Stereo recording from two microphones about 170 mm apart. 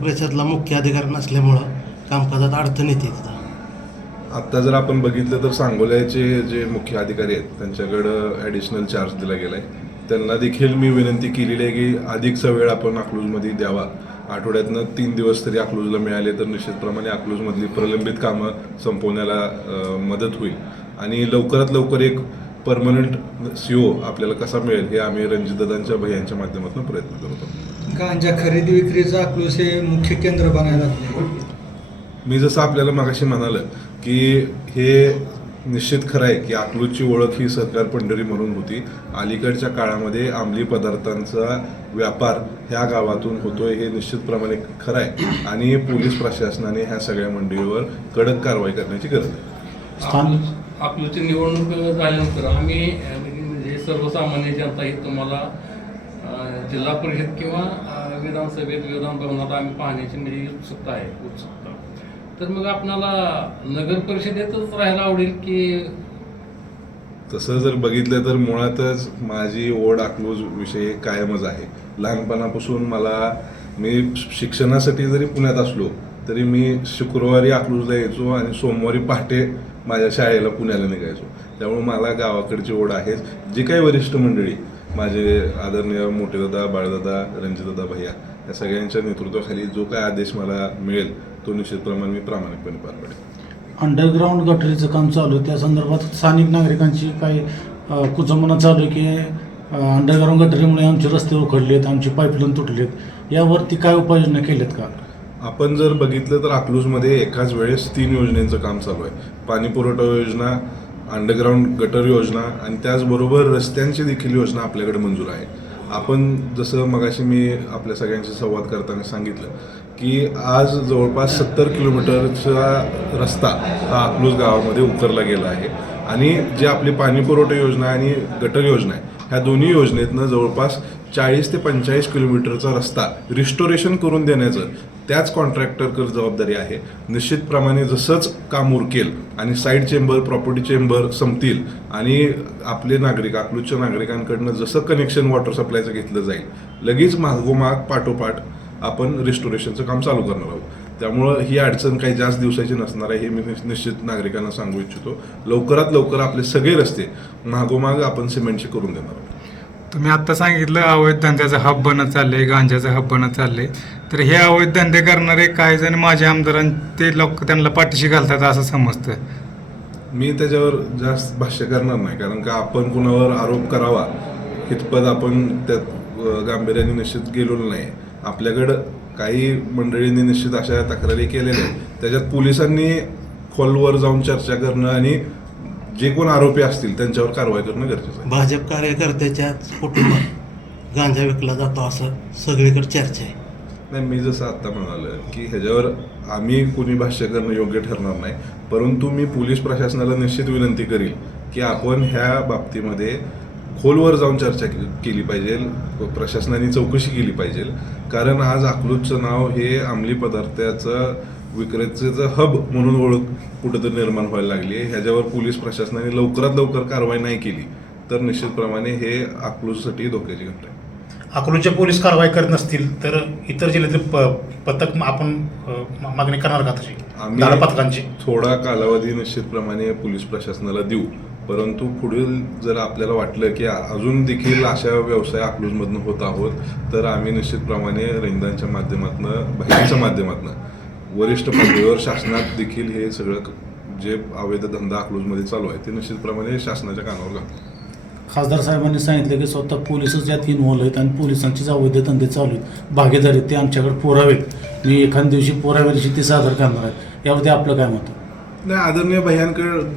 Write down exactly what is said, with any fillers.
परिषदला मुख्य अधिकार नसल्यामुळं कामकाजात अडचण येते तिथं. आत्ता जर आपण बघितलं तर सांगोल्याचे जे मुख्य अधिकारी आहेत त्यांच्याकडं ॲडिशनल चार्ज दिला गेला आहे. त्यांना देखील मी विनंती केलेली आहे की अधिकचा वेळ आपण अकलूजमध्ये द्यावा. आठवड्यातनं तीन दिवस तरी अकलूजला मिळाले तर निश्चितप्रमाणे अकलूजमधली प्रलंबित कामं संपवण्याला मदत होईल आणि लवकरात लवकर एक परमनंट सी ओ आपल्याला कसा मिळेल हे आम्ही रणजितदादांच्या भैयांच्या माध्यमातून प्रयत्न करतो. गांजा खरेदी विक्रीचा अकलूज हे मुख्य केंद्र बनायला लागले. मी जसं आपल्याला मगाशी म्हणालं की हे निश्चित खरं आहे की अकलूजची ओळख ही सहकार पंढरी म्हणून होती. अलीकडच्या काळामध्ये अंमली पदार्थांचा व्यापार ह्या गावातून होतोय हे निश्चितप्रमाणे खरं आहे आणि पोलीस प्रशासनाने ह्या सगळ्या मंडळीवर कडक कारवाई करण्याची गरज आहे. अकलूजची निवडणूक झाल्यानंतर आम्ही म्हणजे सर्वसामान्य जनता ही तुम्हाला जिल्हा परिषद किंवा विधानसभेत विधान भवनात आम्ही पाहण्याची म्हणजे उत्सुकता आहे उत्सुकता तर मग आपणाला नगर परिषदेतच राहायला आवडेल की? तसं जर बघितलं तर मुळातच माझी ओढ अकलूज विषयी कायमच आहे. लहानपणापासून मला मी शिक्षणासाठी जरी पुण्यात असलो तरी मी शुक्रवारी अकलूजला यायचो आणि सोमवारी पहाटे माझ्या शाळेला पुण्याला निघायचो. त्यामुळे मला गावाकडची ओढ आहेच. जी काही वरिष्ठ मंडळी माझे आदरणीय मोठेदादा बाळदादा रणजितदादा भैया या सगळ्यांच्या नेतृत्वाखाली जो काय आदेश मला मिळेल तो निश्चितप्रमाणे मी प्रामाणिकपणे पार पाडेल. अंडरग्राऊंड गटरीचं काम चालू आहे त्या संदर्भात स्थानिक नागरिकांची काही कुचंबना चालू आहे की अंडरग्राऊंड गटरीमुळे आमचे रस्ते उखडले आहेत, आमची पाईपलाईन तुटलेत, यावरती काय उपाययोजना केल्यात का? आपण जर बघितलं तर अकलूजमध्ये एकाच वेळेस तीन योजनेचं काम चालू आहे. पाणी पुरवठा योजना, अंडरग्राऊंड गटर योजना आणि त्याचबरोबर रस्त्यांची देखील योजना आपल्याकडे मंजूर आहे. आपण जसं मगाशी मी आपल्या सगळ्यांशी संवाद करताना सांगितलं की आज जवळपास सत्तर किलोमीटरचा रस्ता हा अकलूज गावामध्ये उकरला गेला आहे आणि जे आपली पाणी पुरवठा योजना आणि गटर योजना आहे ह्या दोन्ही योजनेतनं जवळपास चाळीस ते पंचेचाळीस किलोमीटरचा रस्ता रिस्टोरेशन करून देण्याचं त्याच कॉन्ट्रॅक्टरकडे जबाबदारी आहे. निश्चितप्रमाणे जसंच काम उरकेल आणि साईड चेंबर प्रॉपर्टी चेंबर संपतील आणि आपले नागरिक अकलूजच्या नागरिकांकडनं जसं कनेक्शन वॉटर सप्लायचं घेतलं जाईल लगेच मागोमाग पाठोपाठ आपण रिस्टोरेशनचं काम चालू करणार आहोत. त्यामुळं ही अडचण काही जास्त दिवसाची नसणार आहे हे मी निश्चित नागरिकांना सांगू इच्छितो. लवकरात लवकर आपले सगळे रस्ते मागोमाग आपण सिमेंटचे करून देणार आहोत. तुम्ही आत्ता सांगितलं अवैध धंद्याचा हब बनत चाललंय, गांजाचा हब बनत चाललंय, तर हे अवैध धंदे करणारे काही जण माझ्या आमदारां ते लोक त्यांना पाठीशी घालतात असं समजतं. मी त्याच्यावर जास्त भाष्य करणार नाही कारण का आपण कुणावर आरोप करावा इतपत आपण त्यात गांभीर्याने निश्चित गेलेलो नाही. आपल्याकडं काही मंडळींनी निश्चित अशा तक्रारी केलेल्या आहेत. त्याच्यात पोलिसांनी खोलवर जाऊन चर्चा करणं आणि जे कोण आरोपी असतील त्यांच्यावर कारवाई करणं गरजेचं आहे. भाजप कार्यकर्त्याच्या कुटुंबात गांजा विकला जातो असं सगळीकडे चर्चा आहे. नाही, मी जसं आत्ता म्हणालं की ह्याच्यावर आम्ही कुणी भाष्य करणं योग्य ठरणार नाही, परंतु मी पोलीस प्रशासनाला निश्चित विनंती करील की आपण ह्या बाबतीमध्ये खोलवर जाऊन चर्चा केली पाहिजे, प्रशासनाने चौकशी केली पाहिजे. कारण आज अकलूजचं नाव हे अंमली पदार्थाचं विक्रेतेचं हब म्हणून ओळख कुठंतरी निर्माण व्हायला लागली आहे. ह्याच्यावर पोलीस प्रशासनाने लवकरात लवकर कारवाई नाही केली तर निश्चितप्रमाणे हे अकलूजसाठी धोक्याची घटना आहे. अकलूजच्या पोलीस कारवाई करत नसतील तर इतर जिल्ह्यातील प पथक आपण मागणी करणार का तशी आम्ही पथकांची? थोडा कालावधी निश्चितप्रमाणे पोलीस प्रशासनाला देऊ, परंतु पुढील जर आपल्याला वाटलं की अजून देखील अशा व्यवसाय अकलूजमधून होत आहोत तर आम्ही निश्चितप्रमाणे रंजदांच्या माध्यमातून बाहेरच्या माध्यमातून वरिष्ठ पातळीवर शासनात देखील हे सगळं जे अवैध धंदा अकलूजमध्ये चालू आहे ते निश्चितप्रमाणे शासनाच्या कानावर घालतो. खासदार साहेबांनी सांगितलं की स्वतः पोलिसच यात इन्व्हॉल्व आहेत आणि पोलिसांचीच अवैध धंदे चालू आहेत, भागीदारी ते आमच्याकडे पुरावेत, मी एखाद्या दिवशी पुराव्याची ती सादर करणार आहे. यावरती आपलं काय मत? नाही, आदरणीय भैयांकडे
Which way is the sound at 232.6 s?
5° left (ahead or behind).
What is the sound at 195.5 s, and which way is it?
A man's voice, 10° left (ahead or behind).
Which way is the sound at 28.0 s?
75° left (ahead or behind).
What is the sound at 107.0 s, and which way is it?
Speech, 5° left (ahead or behind).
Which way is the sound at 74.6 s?
5° left (ahead or behind).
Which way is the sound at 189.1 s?
40° left (ahead or behind).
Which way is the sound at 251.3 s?
45° right (ahead or behind).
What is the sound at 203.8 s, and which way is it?
A man's voice, 10° left (ahead or behind).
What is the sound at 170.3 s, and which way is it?
A man's voice, 10° left (ahead or behind).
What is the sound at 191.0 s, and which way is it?
A man's voice, 40° left (ahead or behind).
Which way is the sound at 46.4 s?
10° left (ahead or behind).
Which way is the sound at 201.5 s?
10° left (ahead or behind).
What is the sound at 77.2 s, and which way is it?
A man's voice, 5° left (ahead or behind).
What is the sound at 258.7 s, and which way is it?
A man's voice, 10° left (ahead or behind).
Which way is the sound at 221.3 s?
5° left (ahead or behind).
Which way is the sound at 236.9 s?
10° left (ahead or behind).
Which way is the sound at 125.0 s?
5° left (ahead or behind).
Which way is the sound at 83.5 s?
5° left (ahead or behind).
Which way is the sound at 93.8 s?
35° right (ahead or behind).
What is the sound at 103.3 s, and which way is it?
Speech, 35° right (ahead or behind).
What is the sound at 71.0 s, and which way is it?
A man's voice, 5° left (ahead or behind).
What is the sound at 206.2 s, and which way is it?
A man's voice, 5° left (ahead or behind).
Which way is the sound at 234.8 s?
10° left (ahead or behind).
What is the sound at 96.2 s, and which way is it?
Speech, 35° right (ahead or behind).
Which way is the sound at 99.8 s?
35° right (ahead or behind).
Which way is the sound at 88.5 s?
5° left (ahead or behind).